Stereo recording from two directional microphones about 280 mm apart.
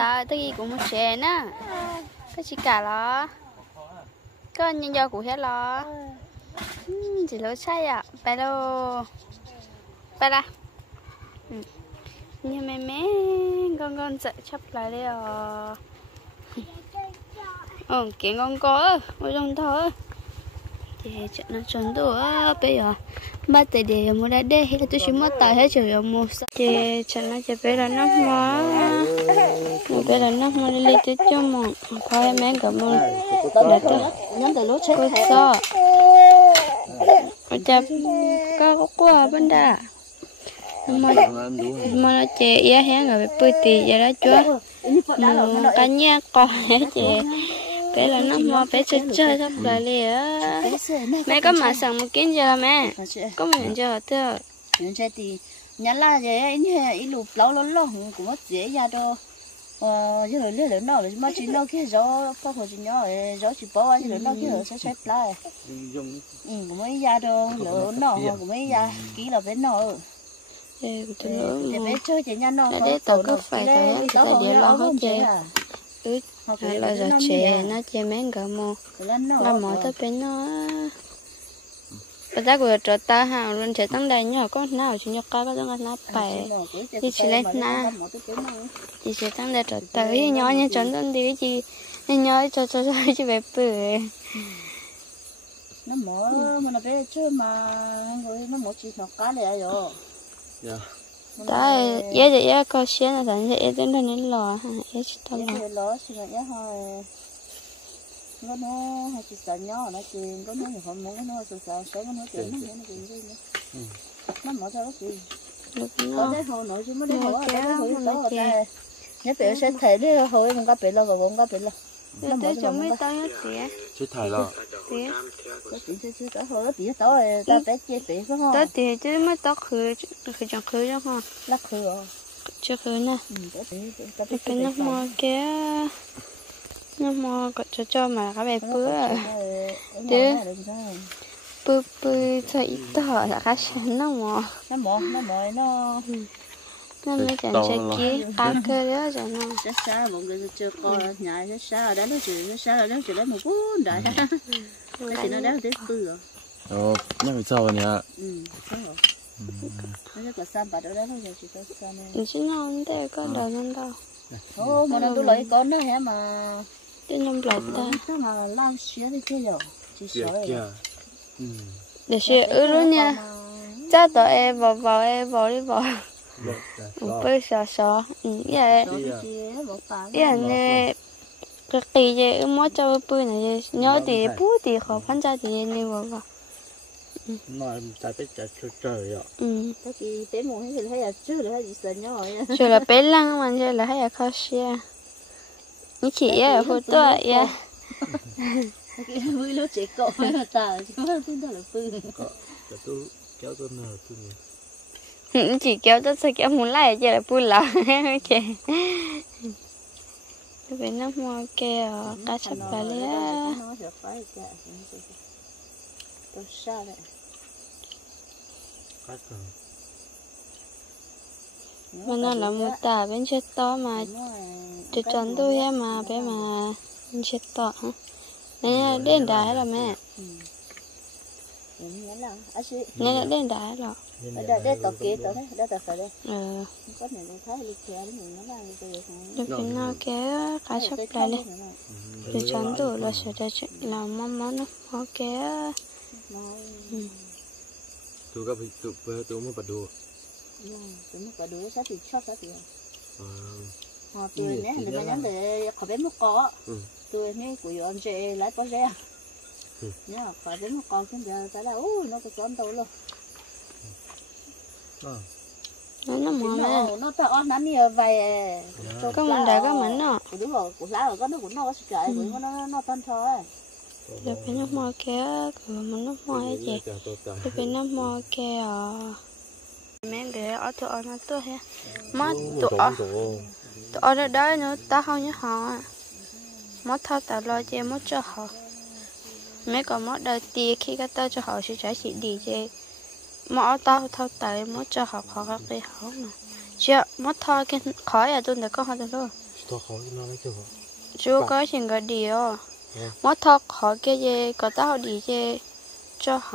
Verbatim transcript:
À, tôi gì cũng một xe nè, cái chị cả lo, con nhân do của hết lo, chỉ lối sai à,ไปโลไปละnhà mẹ mẹ con con dậy chấp lại đây à, ờ kiện con có, ở trong thôi, thì chuyện nó chuẩn đủ bây giờ. Ba tay để mua ra đây, là tôi chỉ mua tay hết rồi mua. Thì chẳng là chỉ biết là nó má, biết là nó má đi tới cho mà coi mấy cái mà để tôi cô cho, cô chập có qua bên đó, mà mà nó chè giá hén rồi bị bơi tì vậy đó chúa, mà cả nhà con hết chè. Bé là nó mua bé chơi chơi sắp lại đi á. Mẹ có màสั่งmột kiến chưa mẹ? Có mà nhận chưa thưa? Nhận chơi thì nhắn là vậy như ít lụp lâu lâu lâu cũng mất dễ ra đâu. Ờ như là lớn nó mà chỉ nó kia gió có hồi chỉ nhỏ gió chỉ bỏ như là nó kia sẽ xếp lại. Ừ cũng mới ra đâu lớn nó cũng mới ra kỹ là bé nó. Để bé chơi chỉ nhắn nó. Để tao có phải tao tao để lo hết chơi. Ừ, hay là giờ trẻ nó chơi mấy cái mò, làm mò tới bên nó, bây giờ của trò ta hào luôn trẻ tăng đầy nhỏ có nào chỉ nhóc cá có trong cái nắp bể, đi chỉ lấy na, chỉ trẻ tăng đầy trò tới nhỏ như chọn tân đi chỉ nhỏ cho cho cho chỉ bé bự, nó mò mà nó bé chơi mà rồi nó mò chỉ nhóc cá này rồi, ta giờ giờ giờ có xe là thành giờ đến đây nên lò ha, giờ chỉ tao lò. Lò chỉ là giờ thôi, nó nó hay chỉ sợ nhỏ nó chỉ có nó không muốn nó sợ sợ sợ nó chuyện nó nó chuyện gì nữa, nó mở ra nó gì, có cái hồ nội chứ mới cái hồ cái hồ đó là nhớ phải sẽ thấy đấy hồ mình có bị lo và cũng có bị lo. Nó mở cho mấy tay hết tía. Chứ thầy lo. Tía. Có chuyện chứ chứ có hồ đó tía tối ta bé chia tía phải không? Tới tía chứ mới tóc khử khử chẳng khử đâu ha. Lắc khử rồi. Chưa khử nè. Cái nước mò kia. Nước mò có cho cho mà các bé bữa. Chứ. Bữa bữa cho ít tỏi là cá chén nó mò. Nó mò nó mò nó. Nó mới chẳng chơi kia, cá cơ đó cho nó. Rất xa, mọi người chưa coi nhà rất xa ở đó nó chỉ rất xa ở đó chỉ lấy một cuốn đại ha. Cái gì nó đá tới bự rồi. Ồ, nó bị sao vậy nhỉ? Ừ, sao rồi? Nó rất là xa bà đó đó nó chỉ có xa này. Chứ nó không thể có đầu nó đâu. Ồ, mà nó tôi lấy con đó hả mà. Cái nhom lại ta. Sao mà lao xía đi kia rồi? Chỉ sợ rồi. để xe ứ luôn nha chắc tao em vào vào em vào đi vào một bữa sò sò vậy vậy nè cái kỳ gì ứ mót cho bữa này nhớ thì bố thì khó phán ra thì nên vào vào nói tại biết chả chơi trời ạ cái gì bé muốn thì thấy là chưa là gì sợ nhớ rồi là bé lăng mà chơi là hay là khó xe như chị ấy phụ tuổi ya cái vui lúc trẻ cậu phải là ta chứ không tin đâu là vui cái tôi kéo tôi nè tôi chỉ kéo tôi sẽ kéo muốn lại chứ là vui là ok tôi phải nó mua kê cá chép bà lía tôi sao đấy mà nó là một tả bên chết to mà tôi chọn tôi á mà bé mà bên chết to hả nè đến đá rồi mẹ nè là đến đá rồi đây đây tàu kia tàu đấy đây tàu phải đây ừ có thể nó thấy lịch sử mình nó là cái được cái nào kéo cá chép lại lên tôi chọn tôi là sẽ để là món món nó nó kéo tôi có bị tụi tôi mới bắt đua tôi mới bắt đua sao thì chót sao thì họ tôi nè mình phải nhắn để khỏi bé mất có tôi mới của anh chị lấy có rẻ nhá khỏi bé mất có cái giờ tại là ui nó có chọn tôi luôn nó nó mò mà nó ta on nắn nhiều vài có mình đã có mình nó đúng rồi của lá rồi có nó cũng nó có sợi của nó nó thân thôi được cái nó mò kia cửa mình nó mò cái gì được cái nó mò kia mấy cái ở tụi nó tôi ha mất tụi tụi ở đó nữa ta không nhớ họ mất thao tạo lo chơi mất cho họ mấy còn mất đầu tiên khi cái tao cho họ sẽ trả chị đi chơi mất tao thao tạo mất cho họ họ cái họ mà chưa mất thao cái khỏi à tôi đã có họ được luôn chưa có chuyện cái điều mất thao khỏi cái gì có tao đi chơi cho họ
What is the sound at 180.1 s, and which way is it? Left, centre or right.
Speech, left.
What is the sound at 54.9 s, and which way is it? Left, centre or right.
Speech, left.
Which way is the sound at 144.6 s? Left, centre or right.
Left.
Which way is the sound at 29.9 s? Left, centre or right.
Centre.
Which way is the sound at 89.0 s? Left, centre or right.
Centre.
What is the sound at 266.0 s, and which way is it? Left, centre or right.
Speech, centre.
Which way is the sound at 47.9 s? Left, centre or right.
Left.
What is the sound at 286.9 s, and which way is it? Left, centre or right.
Speech, centre.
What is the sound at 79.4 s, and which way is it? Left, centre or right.
Speech, centre.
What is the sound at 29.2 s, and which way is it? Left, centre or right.
Music, left.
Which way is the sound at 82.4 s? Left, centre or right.
Centre.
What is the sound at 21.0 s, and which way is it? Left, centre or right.
Speech, left.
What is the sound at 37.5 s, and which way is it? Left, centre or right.
Speech, centre.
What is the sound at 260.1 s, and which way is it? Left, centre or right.
Speech, left.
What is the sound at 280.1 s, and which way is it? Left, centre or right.
Speech, centre.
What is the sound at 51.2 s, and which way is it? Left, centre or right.
Speech, centre.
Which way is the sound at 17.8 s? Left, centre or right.
Left.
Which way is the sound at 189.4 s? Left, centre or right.
Left.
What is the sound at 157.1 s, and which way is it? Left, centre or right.
Speech, centre.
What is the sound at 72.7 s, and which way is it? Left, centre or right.
Speech, centre.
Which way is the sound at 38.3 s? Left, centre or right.
Left.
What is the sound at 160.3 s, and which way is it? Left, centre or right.
Speech, left.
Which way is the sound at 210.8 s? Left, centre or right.
Centre.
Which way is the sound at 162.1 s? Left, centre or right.
Centre.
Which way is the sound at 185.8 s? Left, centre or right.
Centre.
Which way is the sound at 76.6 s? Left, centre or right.
Centre.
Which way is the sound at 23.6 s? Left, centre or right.
Left.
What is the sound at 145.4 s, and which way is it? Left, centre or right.
Speech, left.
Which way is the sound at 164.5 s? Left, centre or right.
Left.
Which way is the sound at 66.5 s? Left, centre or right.
Left.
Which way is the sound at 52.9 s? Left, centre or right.
Left.